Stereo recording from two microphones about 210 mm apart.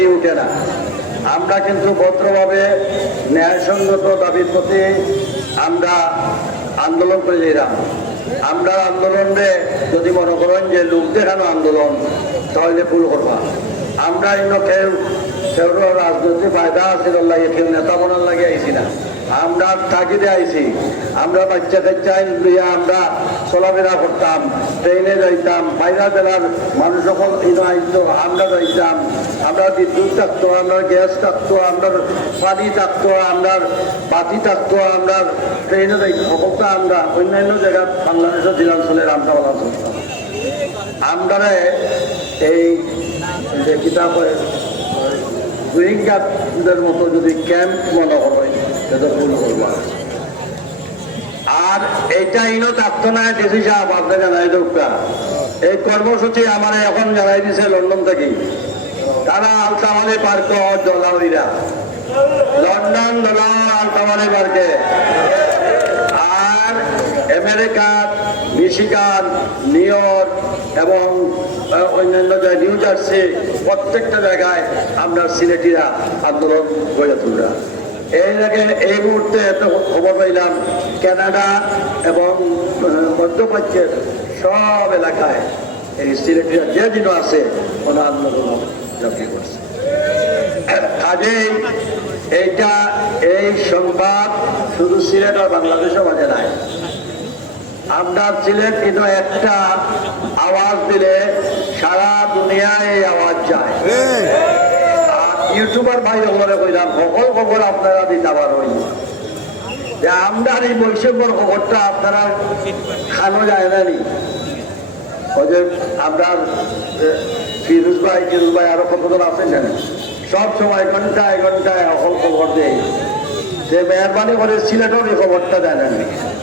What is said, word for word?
উঠে না। আমরা কিন্তু ভদ্রভাবে ন্যায়সঙ্গত দাবির প্রতি আমরা আন্দোলন করে যেলাম। আমরা আন্দোলনে যদি মনে করেন যে লোক দেখানো আন্দোলন, তাহলে ভুল করবা। আমরা ইন্য কেউ কেউ রাজনৈতিক ফায়দা আছে লাগে, কেউ নেতা বনার লাগে আইসি না, আমরা তাগিদে আইসি। আমরা বাচ্চা কাচ্চা লইয়া আমরা চলাফেরা করতাম, ট্রেনে যাইতাম, বাইরা জেলার মানুষ সকল আইত, আমরা যাইতাম। আমরা বিদ্যুৎ থাকতো, আমরা গ্যাস থাকতো, আমরা পানি থাকতো, আমরা বাতি থাকতো, আমরা ট্রেনে যাইতাম। সকলটা আমরা অন্যান্য জায়গায় বাংলাদেশের জেলাঞ্চলের আমরা বলা চলতাম। আমরা এই যে কিতাব রোহিঙ্গাদের মতো যদি ক্যাম্প মনে হয় সেটা ভুল করবো। আর এইটা ইনো থাকতো না ডিসি সাহেব, আপনি জানাই দোকা এই কর্মসূচি আমার এখন জানাই দিছে লন্ডন থেকে। তারা আলতামালি পার্ক দলাউরিরা লন্ডন দলা আলতামালি পার্কে, আর আমেরিকা, মিশিগান, নিউ ইয়র্ক এবং অন্যান্য জায়গায় নিউ জার্সি, প্রত্যেকটা জায়গায় আমরা সিলেটিরা আন্দোলন গড়ে তুলরা। এই জায়গায় এই মুহূর্তে এত খবর পাইলাম কানাডা এবং মধ্যপ্রাচ্যের সব এলাকায় এই সিলেটিরা যে দিন আছে ওনার আন্দোলন ঝাঁপিয়ে পড়ছে। কাজেই এইটা এই সংবাদ শুধু সিলেট আর বাংলাদেশের মাঝে নাই। আমরা সিলেট কিন্তু একটা আওয়াজ দিলে সারা দুনিয়ায় এই আওয়াজ যায়। আর ইউটিউবার ভাই ওগুলো কইলাম সকল খবর আপনারা দিতে পারেন যে আমরা এই বৈষম্যর খবরটা আপনারা খানো যায় না নি। আমরা ফিরোজ ভাই ফিরোজ ভাই আরো কতজন আছেন জানেন, সব সময় ঘন্টায় ঘন্টায় সকল খবর দেয় যে মেহরবানি করে সিলেটের এই খবরটা জানেন।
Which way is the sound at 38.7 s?
50° left (ahead or behind).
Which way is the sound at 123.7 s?
45° left (ahead or behind).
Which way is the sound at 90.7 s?
50° left (ahead or behind).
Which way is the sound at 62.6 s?
50° left (ahead or behind).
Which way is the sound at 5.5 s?
50° left (ahead or behind).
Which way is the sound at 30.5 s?
50° left (ahead or behind).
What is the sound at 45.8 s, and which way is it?
A man's voice, 50° left (ahead or behind).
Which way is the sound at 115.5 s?
50° left (ahead or behind).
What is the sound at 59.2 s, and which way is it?
A man's voice, 50° left (ahead or behind).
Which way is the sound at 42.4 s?
50° left (ahead or behind).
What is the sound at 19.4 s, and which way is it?
A man's voice, 50° left (ahead or behind).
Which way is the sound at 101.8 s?
50° left (ahead or behind).